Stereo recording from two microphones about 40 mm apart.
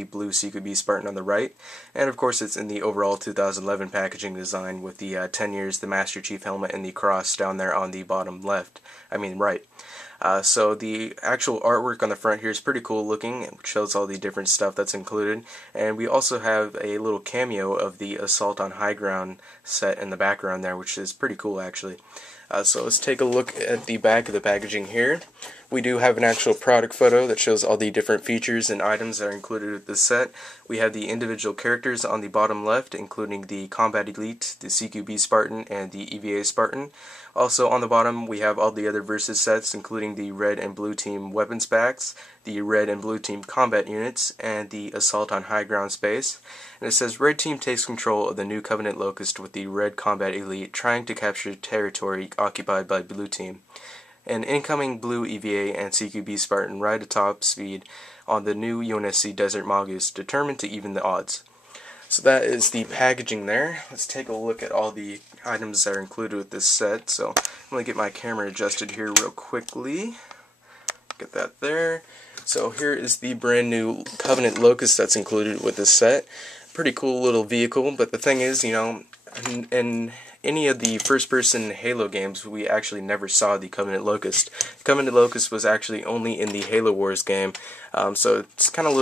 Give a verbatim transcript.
blue Sequoia B Spartan on the right, and of course it's in the overall two thousand eleven packaging design with the uh, ten years, the Master Chief helmet, and the cross down there on the bottom left, I mean right. Uh, so the actual artwork on the front here is pretty cool looking. It shows all the different stuff that's included, and we also have a little cameo of the Assault on High Ground set in the background there, which is pretty cool actually. Uh, so let's take a look at the back of the packaging here. We do have an actual product photo that shows all the different features and items that are included with this set. We have the individual characters on the bottom left, including the Combat Elite, the Sequoia B Spartan, and the E V A Spartan. Also on the bottom we have all the other Versus sets, including the red and blue team weapons packs, the red and blue team combat units, and the Assault on High Ground space. And it says Red Team takes control of the New Covenant Locust with the Red Combat Elite trying to capture territory occupied by Blue Team. An incoming blue E V A and Sequoia B Spartan ride at top speed on the new U N S C Desert Magus, determined to even the odds. So that is the packaging there. Let's take a look at all the items that are included with this set. So I'm going to get my camera adjusted here real quickly. Get that there. So here is the brand new Covenant Locust that's included with this set. Pretty cool little vehicle, but the thing is, you know, in, in any of the first-person Halo games, we actually never saw the Covenant Locust. The Covenant Locust was actually only in the Halo Wars game, um, so it's kind of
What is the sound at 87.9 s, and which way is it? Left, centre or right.
Speech, left.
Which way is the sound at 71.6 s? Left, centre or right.
Left.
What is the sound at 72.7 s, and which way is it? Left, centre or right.
Speech, left.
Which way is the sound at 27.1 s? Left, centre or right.
Left.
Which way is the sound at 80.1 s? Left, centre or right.
Left.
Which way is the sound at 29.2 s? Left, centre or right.
Centre.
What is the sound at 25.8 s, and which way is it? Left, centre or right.
Speech, left.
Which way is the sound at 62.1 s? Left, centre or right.
Left.